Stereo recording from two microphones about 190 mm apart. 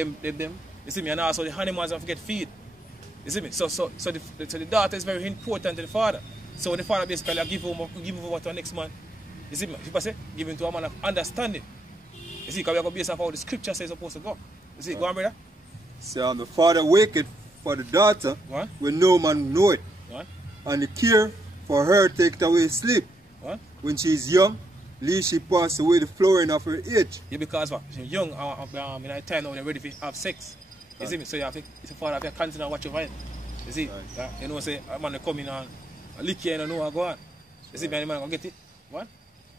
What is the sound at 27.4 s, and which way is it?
Speech, centre (ahead or behind).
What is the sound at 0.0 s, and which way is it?
Speech, 10° right (ahead or behind).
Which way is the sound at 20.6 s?
15° right (ahead or behind).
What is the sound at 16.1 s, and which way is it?
Speech, 20° right (ahead or behind).